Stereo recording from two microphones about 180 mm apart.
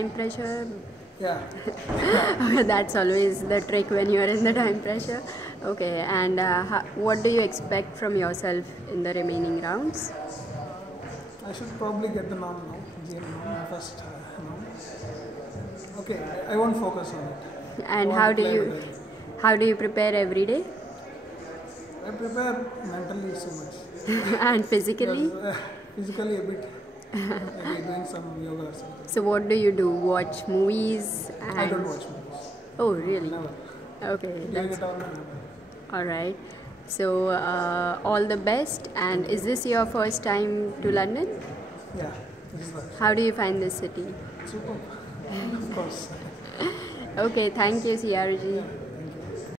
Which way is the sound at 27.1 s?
15° left (ahead or behind).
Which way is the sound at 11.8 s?
25° left (ahead or behind).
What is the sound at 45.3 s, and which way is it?
A woman's voice, 20° left (ahead or behind).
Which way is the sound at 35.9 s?
20° left (ahead or behind).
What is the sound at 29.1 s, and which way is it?
A woman's voice, 10° left (ahead or behind).